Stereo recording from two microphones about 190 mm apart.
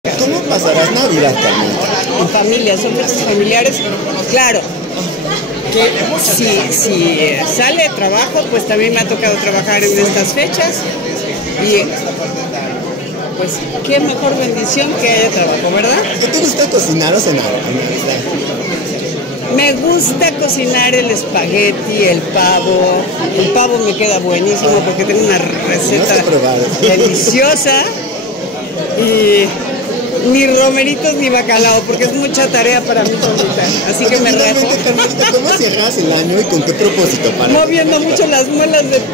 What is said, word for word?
¿Cómo pasarás Navidad, Carmen? En familia, son fiestas familiares. Claro, que si, si sale trabajo, pues también me ha tocado trabajar en estas fechas. Y pues qué mejor bendición que haya trabajo, ¿verdad? ¿Te gusta cocinar o cenar? Me gusta cocinar el espagueti, el pavo. El pavo me queda buenísimo porque tengo una receta deliciosa. Y ni romeritos ni bacalao, porque es mucha tarea para mí solita. Así que me rejo. ¿Cómo cierras el año y con qué propósito? Para moviendo mucho las muelas de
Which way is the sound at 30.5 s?
45° left (ahead or behind).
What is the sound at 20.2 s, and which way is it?
Speech, 55° left (ahead or behind).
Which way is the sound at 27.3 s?
50° left (ahead or behind).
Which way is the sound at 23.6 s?
40° left (ahead or behind).